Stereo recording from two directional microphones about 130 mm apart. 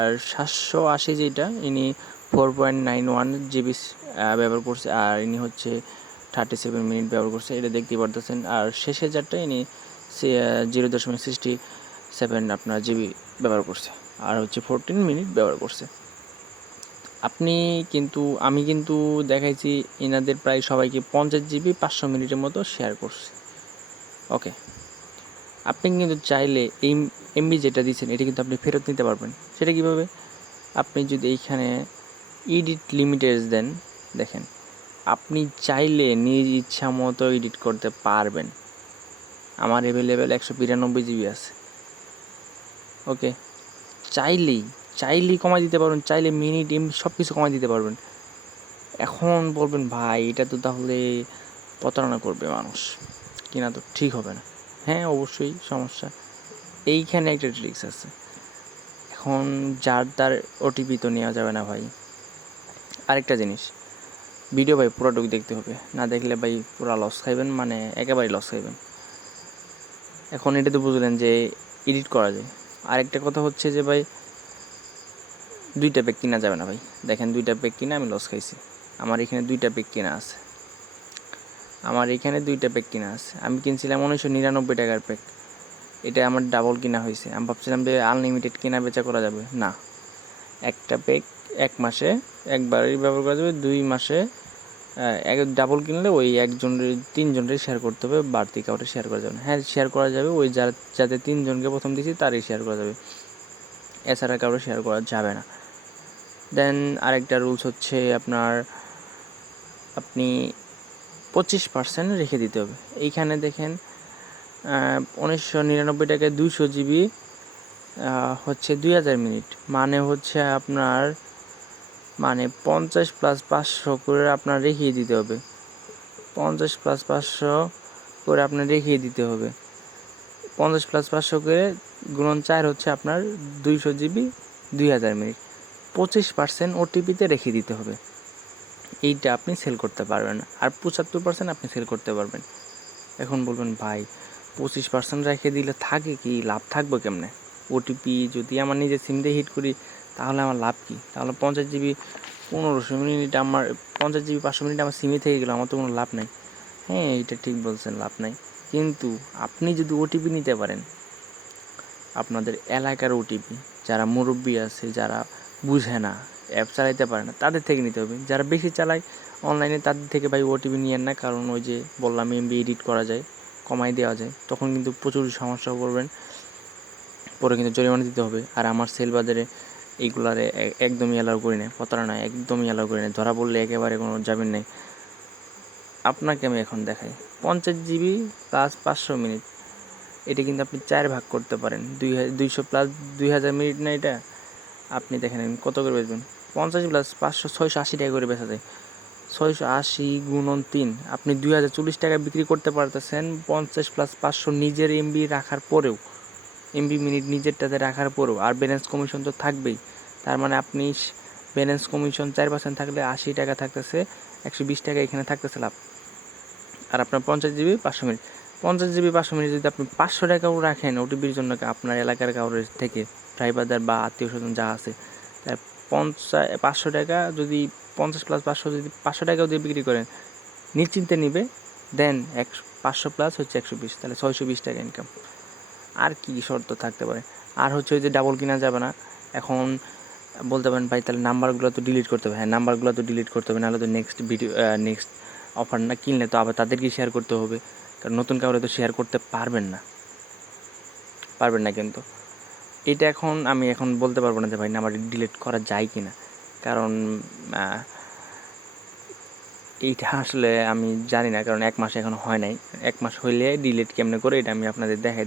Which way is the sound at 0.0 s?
30° right (ahead or behind).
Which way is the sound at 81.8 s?
25° right (ahead or behind).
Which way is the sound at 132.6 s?
20° right (ahead or behind).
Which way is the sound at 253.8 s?
15° right (ahead or behind).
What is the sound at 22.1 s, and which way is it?
Speech, 35° right (ahead or behind).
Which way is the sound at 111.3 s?
25° right (ahead or behind).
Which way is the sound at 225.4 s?
20° right (ahead or behind).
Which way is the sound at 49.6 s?
30° right (ahead or behind).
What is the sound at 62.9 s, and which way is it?
Speech, 25° right (ahead or behind).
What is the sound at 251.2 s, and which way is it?
Speech, 15° right (ahead or behind).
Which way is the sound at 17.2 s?
35° right (ahead or behind).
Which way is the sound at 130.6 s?
20° right (ahead or behind).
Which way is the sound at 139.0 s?
25° right (ahead or behind).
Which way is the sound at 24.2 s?
35° right (ahead or behind).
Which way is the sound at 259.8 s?
20° right (ahead or behind).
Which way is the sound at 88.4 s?
25° right (ahead or behind).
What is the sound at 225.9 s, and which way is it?
Speech, 10° right (ahead or behind).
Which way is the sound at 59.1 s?
25° right (ahead or behind).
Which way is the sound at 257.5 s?
20° right (ahead or behind).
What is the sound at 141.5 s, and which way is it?
Cricket, 15° right (ahead or behind).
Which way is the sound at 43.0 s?
30° right (ahead or behind).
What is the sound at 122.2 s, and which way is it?
Speech, 25° right (ahead or behind).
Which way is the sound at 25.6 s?
35° right (ahead or behind).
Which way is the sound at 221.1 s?
15° right (ahead or behind).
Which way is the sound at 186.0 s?
20° right (ahead or behind).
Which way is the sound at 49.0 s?
30° right (ahead or behind).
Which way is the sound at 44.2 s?
30° right (ahead or behind).